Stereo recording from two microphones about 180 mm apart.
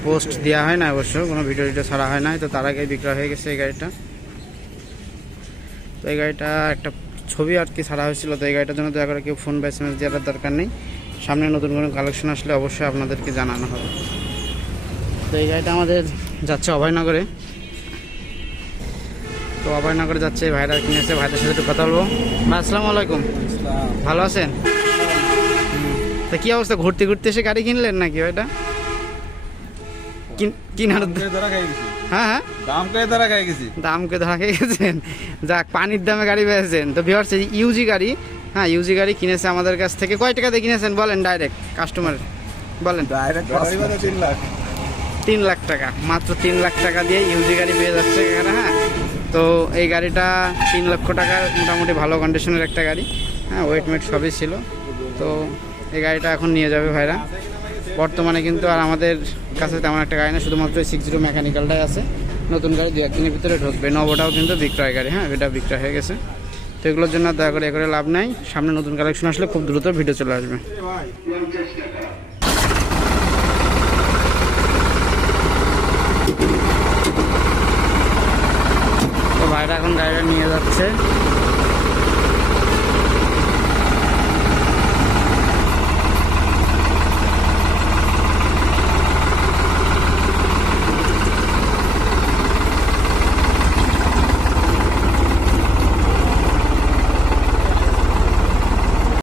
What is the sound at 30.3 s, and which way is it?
Speech, centre (ahead or behind).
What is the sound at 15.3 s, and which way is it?
Speech, 15° right (ahead or behind).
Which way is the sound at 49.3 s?
5° left (ahead or behind).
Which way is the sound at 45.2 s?
Centre (ahead or behind).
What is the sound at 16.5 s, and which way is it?
Speech, centre (ahead or behind).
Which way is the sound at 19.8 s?
Centre (ahead or behind).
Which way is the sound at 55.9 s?
Centre (ahead or behind).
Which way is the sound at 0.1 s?
5° left (ahead or behind).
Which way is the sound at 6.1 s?
5° left (ahead or behind).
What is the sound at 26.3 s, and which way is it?
Speech, centre (ahead or behind).